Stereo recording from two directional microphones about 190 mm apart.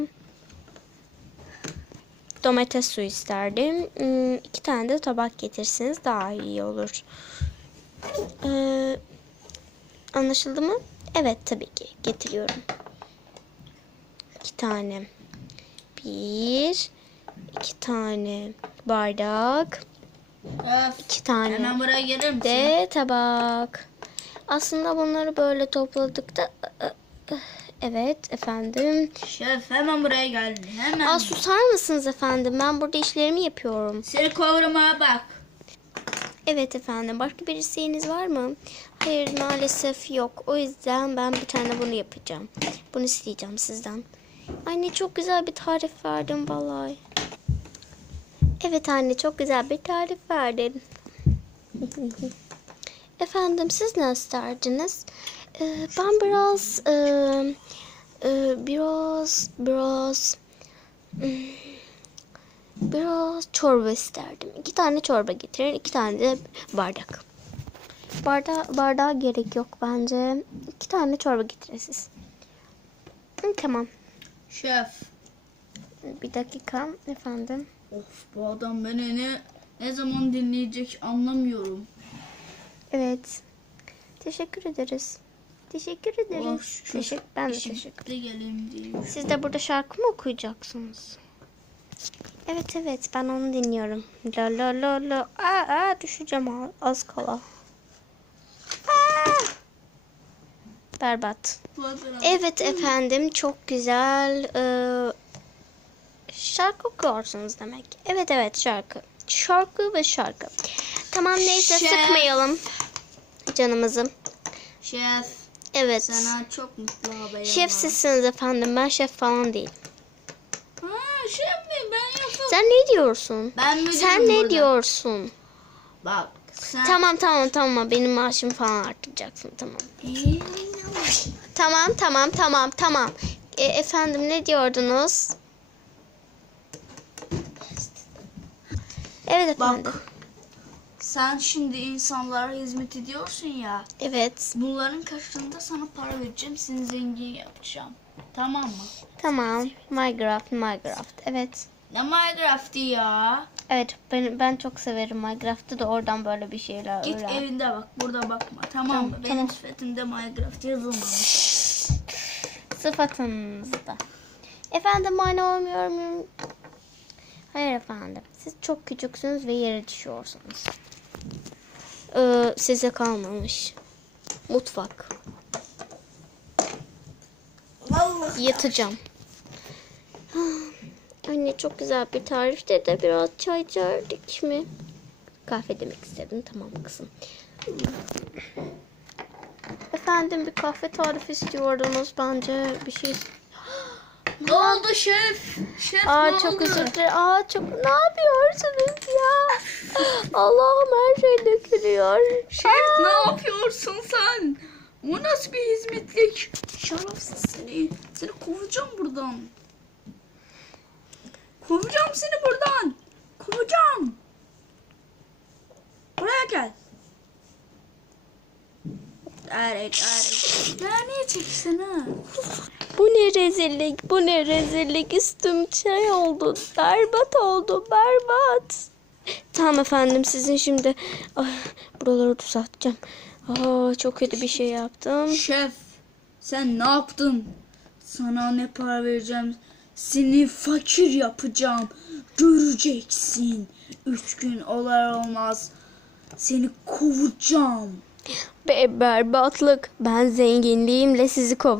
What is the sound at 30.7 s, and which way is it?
Speech, 15° left (ahead or behind).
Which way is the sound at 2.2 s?
Centre (ahead or behind).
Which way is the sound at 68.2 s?
5° left (ahead or behind).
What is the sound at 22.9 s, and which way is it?
Speech, 10° left (ahead or behind).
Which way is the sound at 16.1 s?
Centre (ahead or behind).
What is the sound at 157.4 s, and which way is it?
A woman's voice, 35° left (ahead or behind).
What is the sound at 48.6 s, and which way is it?
Speech, centre (ahead or behind).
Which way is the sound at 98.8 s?
10° right (ahead or behind).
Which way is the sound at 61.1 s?
Centre (ahead or behind).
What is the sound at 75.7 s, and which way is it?
Speech, 10° left (ahead or behind).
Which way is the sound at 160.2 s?
35° left (ahead or behind).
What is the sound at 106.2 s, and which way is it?
Speech, 10° right (ahead or behind).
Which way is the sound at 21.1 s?
5° left (ahead or behind).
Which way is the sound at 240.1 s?
Centre (ahead or behind).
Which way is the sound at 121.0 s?
35° left (ahead or behind).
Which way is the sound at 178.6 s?
15° left (ahead or behind).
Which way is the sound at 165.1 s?
10° left (ahead or behind).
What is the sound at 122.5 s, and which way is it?
Speech, centre (ahead or behind).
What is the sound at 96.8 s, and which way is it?
Speech, 15° right (ahead or behind).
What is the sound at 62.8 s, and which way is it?
Speech, centre (ahead or behind).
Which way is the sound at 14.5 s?
Centre (ahead or behind).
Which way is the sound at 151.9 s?
35° left (ahead or behind).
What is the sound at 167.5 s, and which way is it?
Speech, 10° left (ahead or behind).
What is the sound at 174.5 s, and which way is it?
Speech, 10° left (ahead or behind).